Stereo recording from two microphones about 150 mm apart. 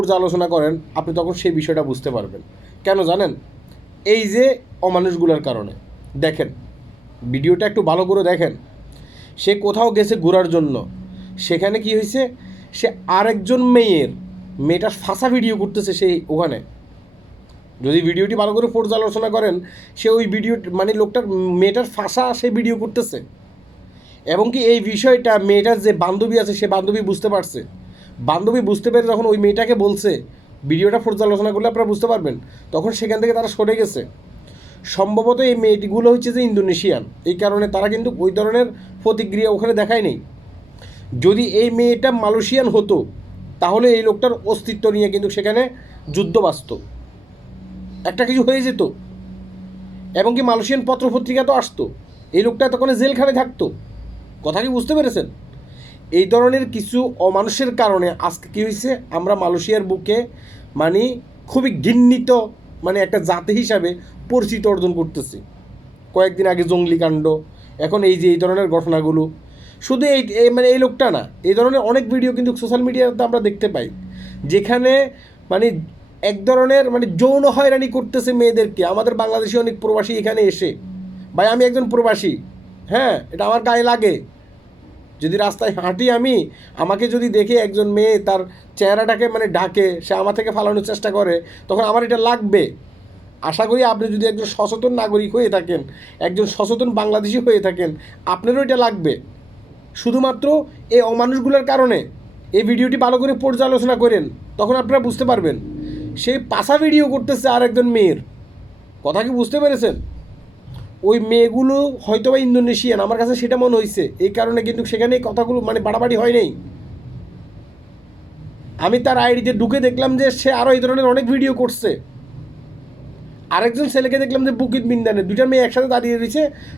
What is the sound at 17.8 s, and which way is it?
Speech, 15° left (ahead or behind).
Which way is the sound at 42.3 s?
15° left (ahead or behind).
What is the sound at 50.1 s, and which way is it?
Speech, 15° left (ahead or behind).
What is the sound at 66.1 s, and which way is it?
Speech, 15° left (ahead or behind).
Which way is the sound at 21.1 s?
20° left (ahead or behind).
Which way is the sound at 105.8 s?
15° left (ahead or behind).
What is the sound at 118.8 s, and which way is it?
Speech, 15° left (ahead or behind).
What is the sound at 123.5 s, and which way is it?
Speech, 15° left (ahead or behind).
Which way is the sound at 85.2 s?
15° left (ahead or behind).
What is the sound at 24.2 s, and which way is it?
A man's voice, 15° left (ahead or behind).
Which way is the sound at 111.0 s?
15° left (ahead or behind).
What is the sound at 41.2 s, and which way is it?
A man's voice, 15° left (ahead or behind).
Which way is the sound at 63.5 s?
15° left (ahead or behind).